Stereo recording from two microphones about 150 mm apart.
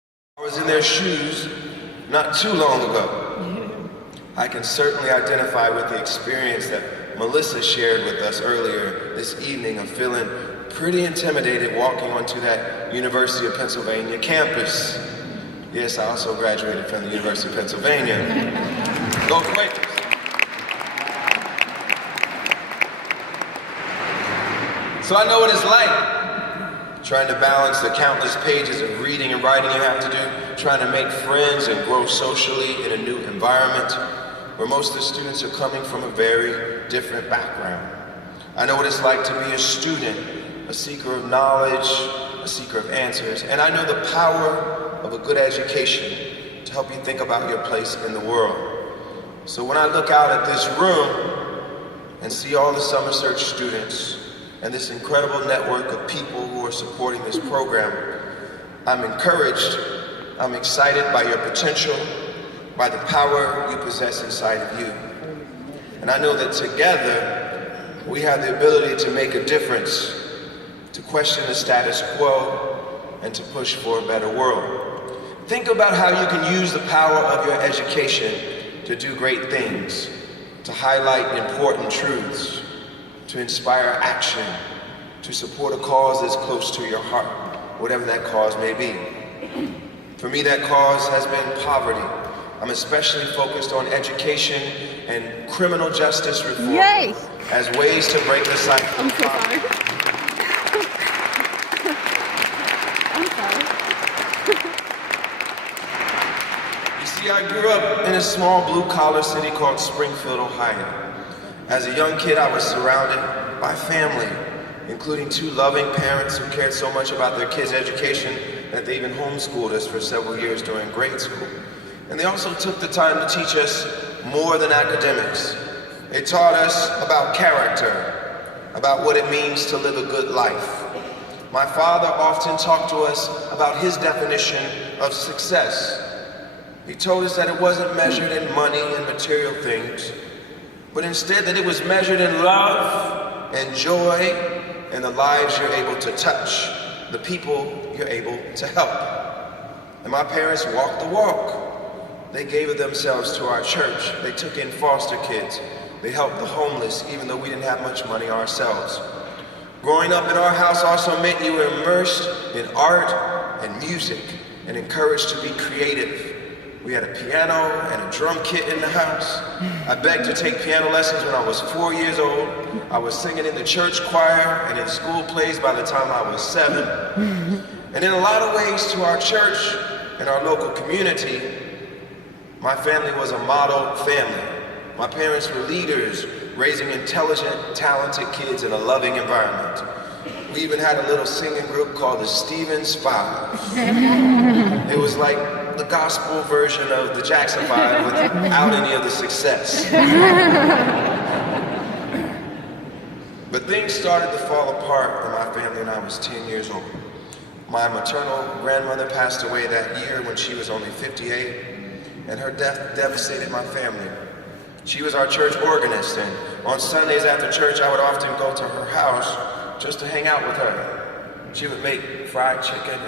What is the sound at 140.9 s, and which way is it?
A man's voice, 25° left (ahead or behind).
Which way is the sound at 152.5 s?
25° left (ahead or behind).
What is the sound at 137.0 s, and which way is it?
A man's voice, 25° left (ahead or behind).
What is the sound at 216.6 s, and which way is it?
A man's voice, 25° left (ahead or behind).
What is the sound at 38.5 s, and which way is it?
A man's voice, 30° left (ahead or behind).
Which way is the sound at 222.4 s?
25° left (ahead or behind).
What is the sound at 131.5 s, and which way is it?
A man's voice, 25° left (ahead or behind).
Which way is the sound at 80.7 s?
25° left (ahead or behind).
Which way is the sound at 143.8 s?
25° left (ahead or behind).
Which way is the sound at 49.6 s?
30° left (ahead or behind).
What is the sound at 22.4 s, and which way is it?
Applause, 65° right (ahead or behind).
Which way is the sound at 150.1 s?
25° left (ahead or behind).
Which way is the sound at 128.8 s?
25° left (ahead or behind).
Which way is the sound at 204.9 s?
25° left (ahead or behind).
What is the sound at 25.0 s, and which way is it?
A man's voice, 30° left (ahead or behind).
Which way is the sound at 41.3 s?
25° left (ahead or behind).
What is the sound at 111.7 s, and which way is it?
A man's voice, 25° left (ahead or behind).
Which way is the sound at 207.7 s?
30° left (ahead or behind).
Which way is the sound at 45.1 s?
30° left (ahead or behind).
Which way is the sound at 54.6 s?
30° left (ahead or behind).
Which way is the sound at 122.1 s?
25° left (ahead or behind).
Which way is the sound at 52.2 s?
30° left (ahead or behind).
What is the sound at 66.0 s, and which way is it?
A man's voice, 30° left (ahead or behind).